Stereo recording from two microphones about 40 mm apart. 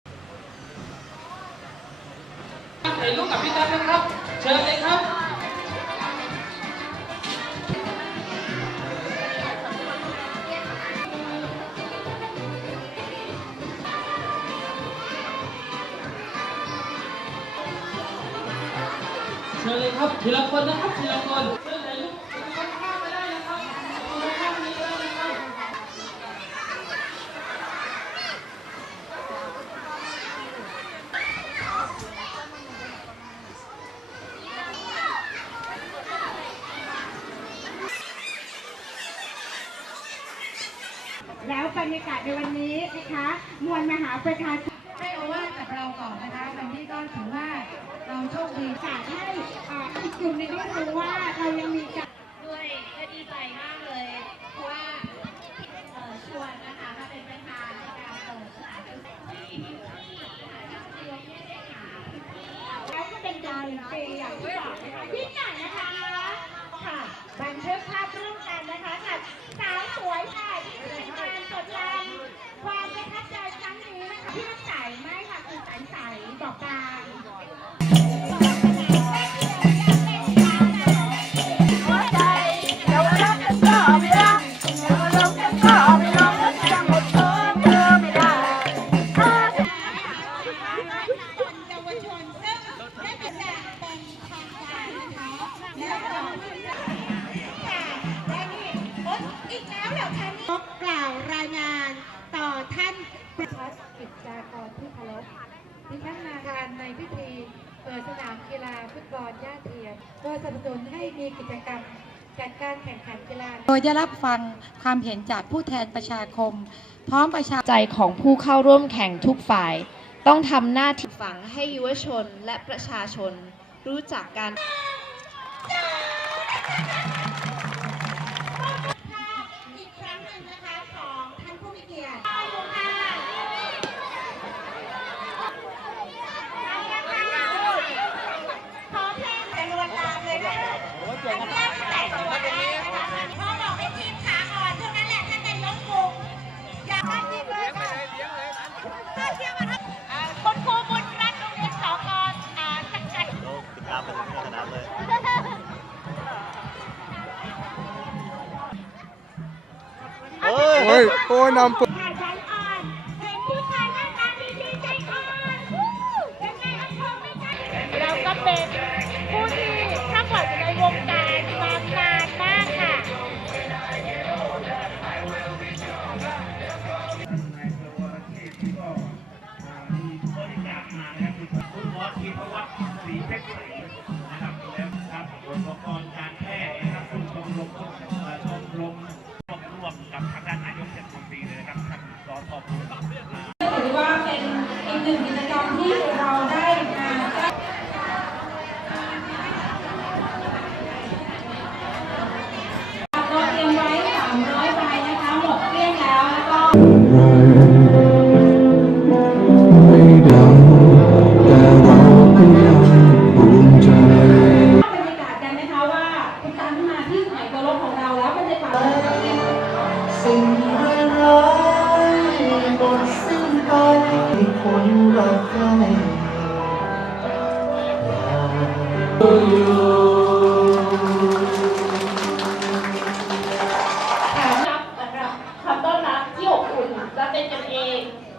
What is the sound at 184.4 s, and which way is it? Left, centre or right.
Music, centre.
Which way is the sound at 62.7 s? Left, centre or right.
Centre.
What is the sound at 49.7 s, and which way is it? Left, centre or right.
Children playing, centre.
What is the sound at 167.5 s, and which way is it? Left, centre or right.
Music, centre.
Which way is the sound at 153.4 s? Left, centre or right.
Right.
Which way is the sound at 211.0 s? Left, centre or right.
Centre.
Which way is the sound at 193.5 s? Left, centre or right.
Centre.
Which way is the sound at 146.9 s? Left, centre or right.
Right.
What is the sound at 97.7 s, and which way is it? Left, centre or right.
Music, centre.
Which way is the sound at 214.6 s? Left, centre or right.
Centre.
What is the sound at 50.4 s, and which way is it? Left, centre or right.
A woman's voice, centre.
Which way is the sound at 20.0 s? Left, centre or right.
Centre.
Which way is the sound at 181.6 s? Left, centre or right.
Centre.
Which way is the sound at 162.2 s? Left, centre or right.
Centre.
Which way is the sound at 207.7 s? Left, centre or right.
Centre.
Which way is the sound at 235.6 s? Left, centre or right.
Centre.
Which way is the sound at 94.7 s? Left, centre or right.
Right.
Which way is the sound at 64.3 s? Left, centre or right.
Left.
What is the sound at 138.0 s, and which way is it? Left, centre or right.
Chatter, left.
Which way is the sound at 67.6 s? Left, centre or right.
Centre.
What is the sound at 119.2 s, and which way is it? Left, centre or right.
A woman's voice, centre.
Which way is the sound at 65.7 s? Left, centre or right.
Centre.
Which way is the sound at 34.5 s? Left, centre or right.
Centre.